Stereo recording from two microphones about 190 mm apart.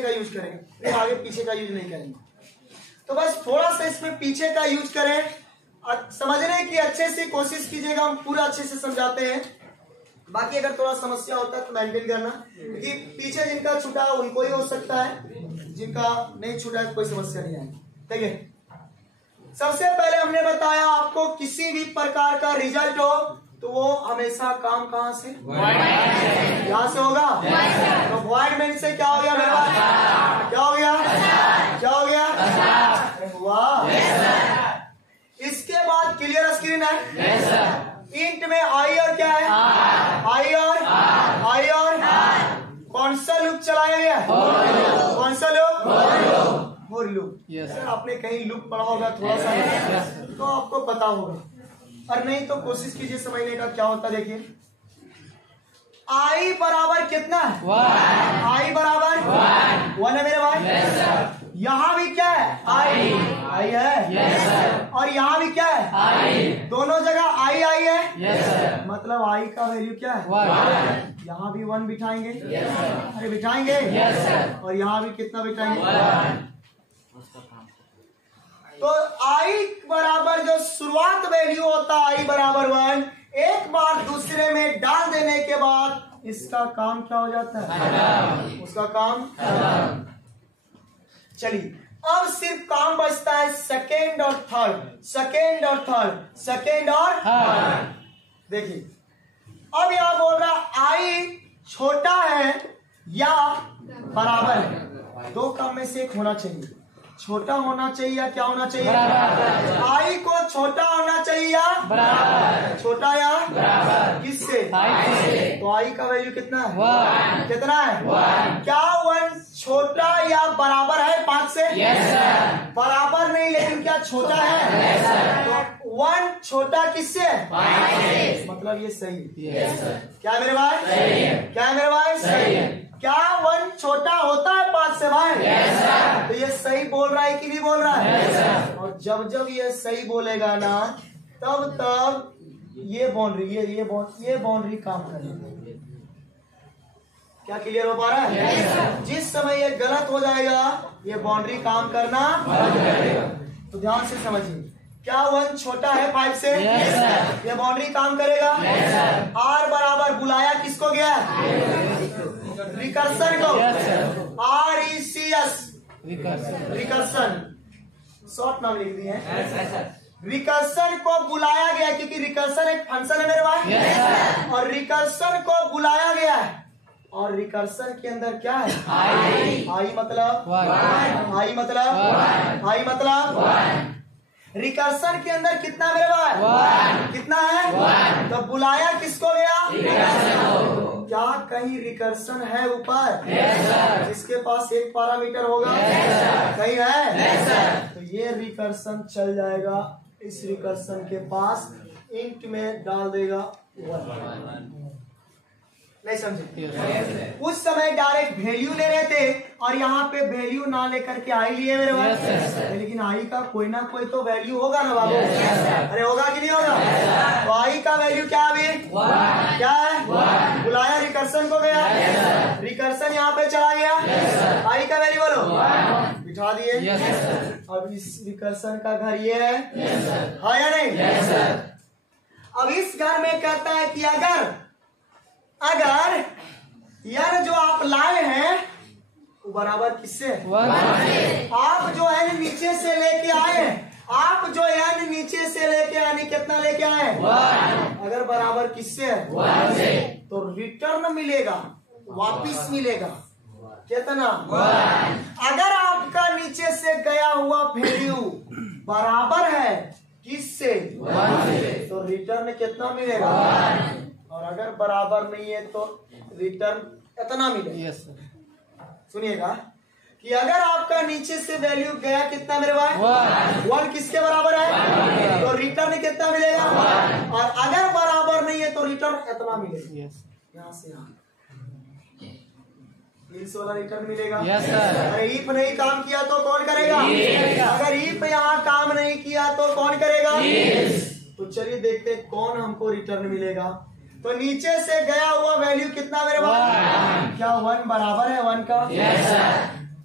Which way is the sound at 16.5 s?
15° left (ahead or behind).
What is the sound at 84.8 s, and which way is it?
Speech, 15° left (ahead or behind).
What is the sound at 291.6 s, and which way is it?
Speech, centre (ahead or behind).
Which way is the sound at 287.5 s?
35° right (ahead or behind).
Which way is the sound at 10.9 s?
15° right (ahead or behind).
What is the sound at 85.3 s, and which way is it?
A man's voice, centre (ahead or behind).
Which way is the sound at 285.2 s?
15° left (ahead or behind).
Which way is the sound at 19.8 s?
Centre (ahead or behind).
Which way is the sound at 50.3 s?
15° left (ahead or behind).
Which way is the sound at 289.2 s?
Centre (ahead or behind).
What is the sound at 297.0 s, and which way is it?
Speech, centre (ahead or behind).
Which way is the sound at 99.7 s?
Centre (ahead or behind).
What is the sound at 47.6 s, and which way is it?
A man's voice, centre (ahead or behind).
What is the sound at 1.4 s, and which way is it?
Speech, centre (ahead or behind).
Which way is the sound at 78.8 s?
Centre (ahead or behind).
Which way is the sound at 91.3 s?
Centre (ahead or behind).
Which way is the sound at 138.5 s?
Centre (ahead or behind).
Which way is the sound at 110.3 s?
Centre (ahead or behind).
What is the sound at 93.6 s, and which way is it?
A man's voice, centre (ahead or behind).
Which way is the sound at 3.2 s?
Centre (ahead or behind).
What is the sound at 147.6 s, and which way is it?
Speech, centre (ahead or behind).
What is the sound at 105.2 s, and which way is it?
A man's voice, centre (ahead or behind).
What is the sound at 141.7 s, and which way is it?
Speech, centre (ahead or behind).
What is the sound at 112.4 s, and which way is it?
A man's voice, centre (ahead or behind).